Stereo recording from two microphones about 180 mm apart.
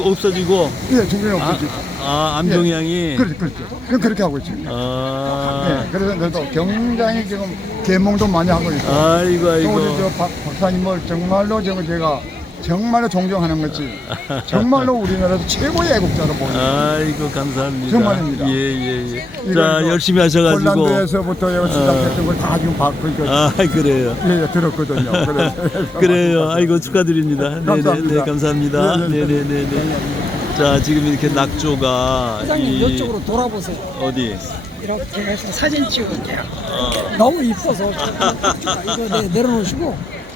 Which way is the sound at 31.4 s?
Centre (ahead or behind).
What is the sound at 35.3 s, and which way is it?
Speech, 80° right.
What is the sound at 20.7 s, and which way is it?
A man's voice, 10° left (ahead or behind).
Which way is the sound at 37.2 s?
15° left (ahead or behind).